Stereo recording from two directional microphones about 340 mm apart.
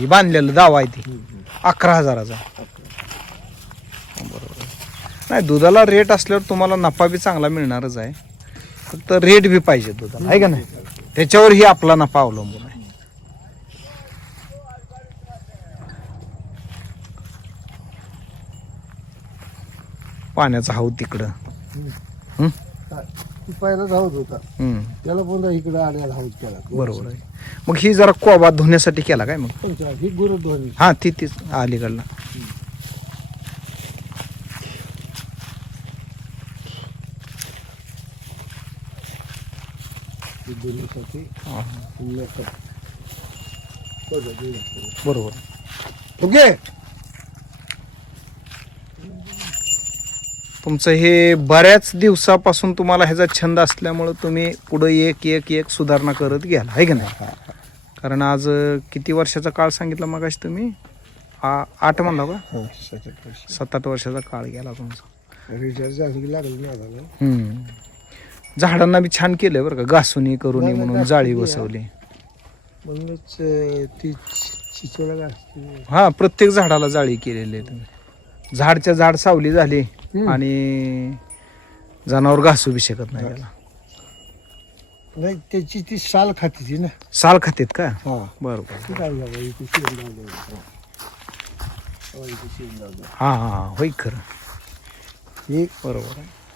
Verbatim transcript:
बांधलेलं दावा आहे ती अकरा हजाराचा. बरोबर. नाही दुधाला रेट असल्यावर तुम्हाला नफा बी चांगला मिळणारच आहे, फक्त रेट बी पाहिजे दुधाला आहे का नाही, त्याच्यावरही आपला नफा अवलंबून आहे. पाण्याचा हाव तिकडं पहिला धावत होता, त्याला पुन्हा इकडे आणायला हाऊस केला. बरोबर आहे. मग ही जरा कोबा धुण्यासाठी केला काय मग? ही गुरु धुवणी. हा ती तीच अलीकडला. बरोबर. ओके. तुमचं हे बऱ्याच दिवसापासून तुम्हाला ह्याचा छंद असल्यामुळं तुम्ही पुढे एक एक एक सुधारणा करत गेला आहे की नाही? कारण आज किती वर्षाचा काळ सांगितला मगाशी तुम्ही? आठ म्हणला का? सात आठ वर्षाचा काळ गेला तुमचा. हम्म. झाडांना बी छान केलंय बरं का, घासूनी करून म्हणून जाळी बसवली. हा प्रत्येक झाडाला जाळी केलेली आहे तुम्ही. झाडच्या झाड सावली झाली आणि जनावर घासू बी शकत नाही त्याला. नाही त्याची ती साल खाते ना. साल खातेत का? बरोबर. हा हा होय खरं. बरोबर.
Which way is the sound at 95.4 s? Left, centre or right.
Centre.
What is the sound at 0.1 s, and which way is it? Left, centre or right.
Speech, centre.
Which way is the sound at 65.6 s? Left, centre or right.
Left.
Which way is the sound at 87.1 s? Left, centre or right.
Centre.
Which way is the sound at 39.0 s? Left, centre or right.
Centre.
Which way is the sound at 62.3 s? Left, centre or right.
Centre.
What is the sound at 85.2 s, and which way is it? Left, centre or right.
Speech, left.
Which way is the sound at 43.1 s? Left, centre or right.
Centre.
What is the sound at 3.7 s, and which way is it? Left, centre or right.
Horse, centre.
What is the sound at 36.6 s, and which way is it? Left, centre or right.
Wild animals, right.